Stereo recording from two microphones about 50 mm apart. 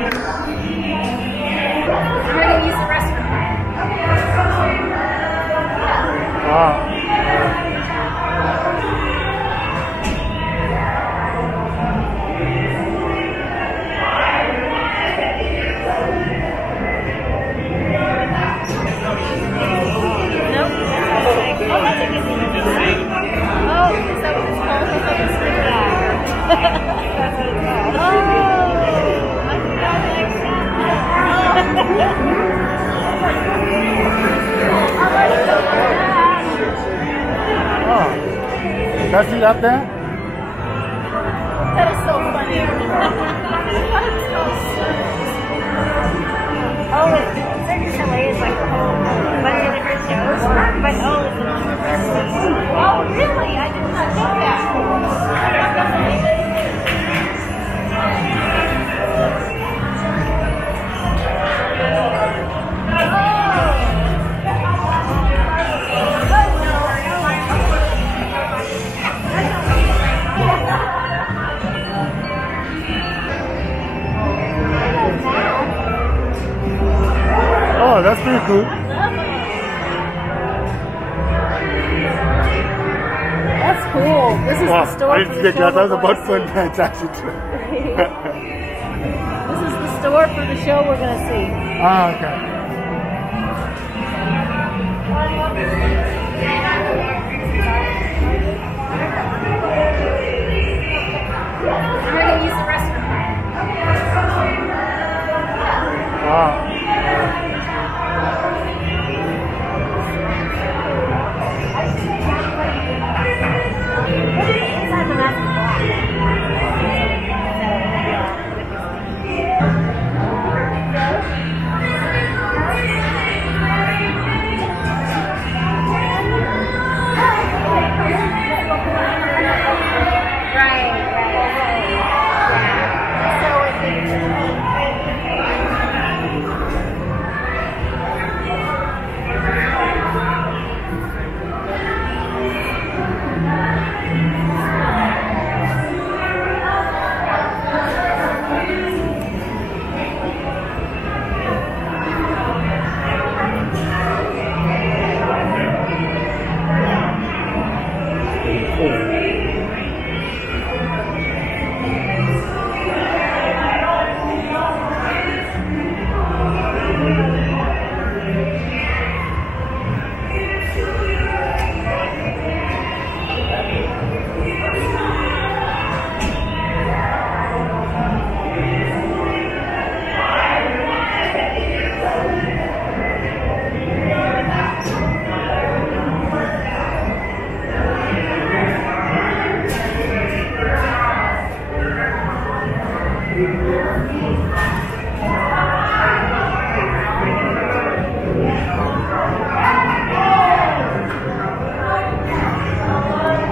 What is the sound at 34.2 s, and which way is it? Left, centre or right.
Music, left.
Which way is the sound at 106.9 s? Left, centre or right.
Right.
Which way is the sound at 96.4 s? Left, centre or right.
Left.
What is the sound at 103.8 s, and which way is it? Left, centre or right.
Music, centre.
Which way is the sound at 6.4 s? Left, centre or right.
Right.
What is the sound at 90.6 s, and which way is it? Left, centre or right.
Speech, right.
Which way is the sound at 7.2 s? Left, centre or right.
Right.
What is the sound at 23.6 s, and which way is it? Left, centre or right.
Chatter, left.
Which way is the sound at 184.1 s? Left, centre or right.
Right.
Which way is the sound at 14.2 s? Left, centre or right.
Right.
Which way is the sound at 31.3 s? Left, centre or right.
Centre.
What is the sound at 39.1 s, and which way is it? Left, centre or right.
Music, right.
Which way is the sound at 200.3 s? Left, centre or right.
Centre.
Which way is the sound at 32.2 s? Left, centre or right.
Centre.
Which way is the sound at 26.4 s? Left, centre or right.
Left.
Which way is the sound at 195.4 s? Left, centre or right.
Centre.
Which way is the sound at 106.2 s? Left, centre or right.
Right.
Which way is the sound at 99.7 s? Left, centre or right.
Centre.